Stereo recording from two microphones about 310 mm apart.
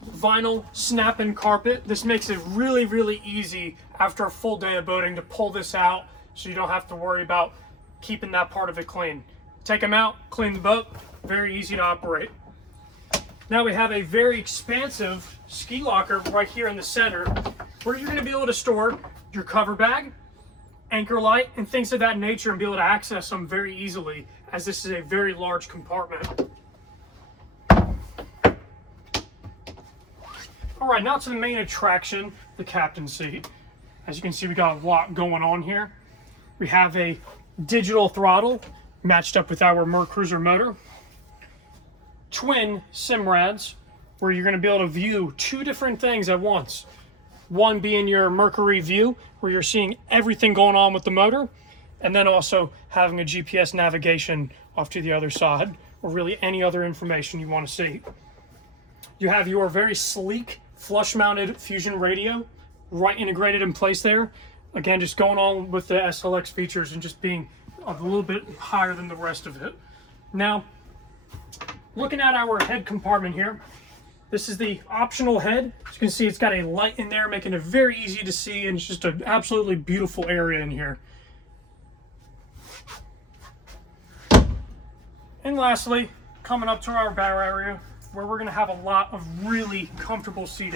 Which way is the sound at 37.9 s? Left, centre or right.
Centre.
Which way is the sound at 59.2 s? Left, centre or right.
Centre.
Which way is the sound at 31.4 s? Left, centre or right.
Centre.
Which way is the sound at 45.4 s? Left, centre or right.
Centre.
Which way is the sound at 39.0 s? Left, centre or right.
Right.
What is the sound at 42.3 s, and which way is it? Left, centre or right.
Speech, centre.